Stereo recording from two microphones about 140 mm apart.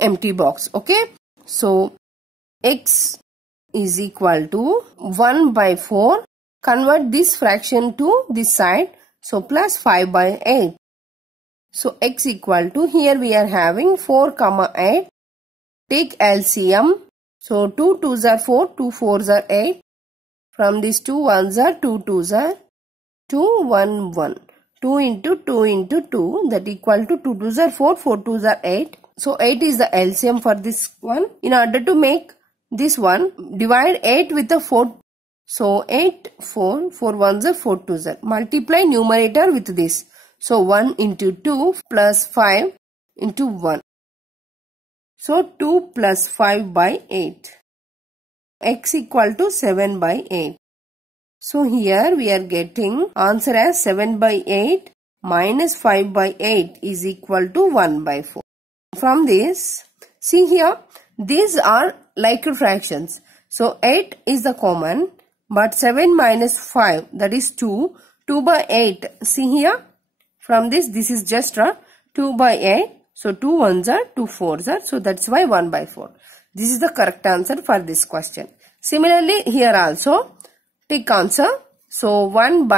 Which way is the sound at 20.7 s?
30° right (ahead or behind).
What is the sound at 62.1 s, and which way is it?
A woman's voice, 20° right (ahead or behind).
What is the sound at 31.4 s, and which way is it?
Speech, 20° right (ahead or behind).